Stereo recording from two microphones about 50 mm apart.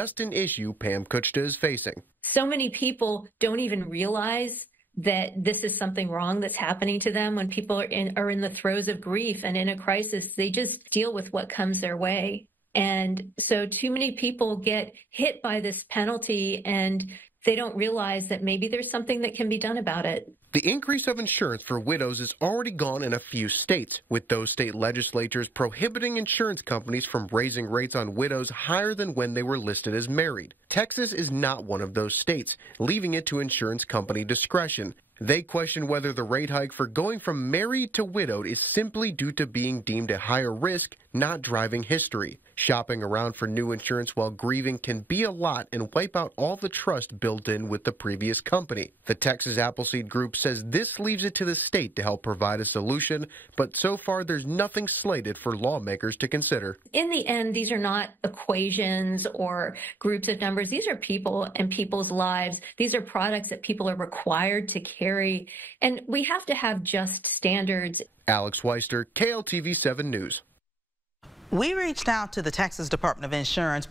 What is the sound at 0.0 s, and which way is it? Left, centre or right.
A woman's voice, left.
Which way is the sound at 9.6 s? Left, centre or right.
Left.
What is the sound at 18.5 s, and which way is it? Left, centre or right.
A woman's voice, left.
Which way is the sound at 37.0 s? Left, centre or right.
Left.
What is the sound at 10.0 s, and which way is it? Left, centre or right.
A woman's voice, left.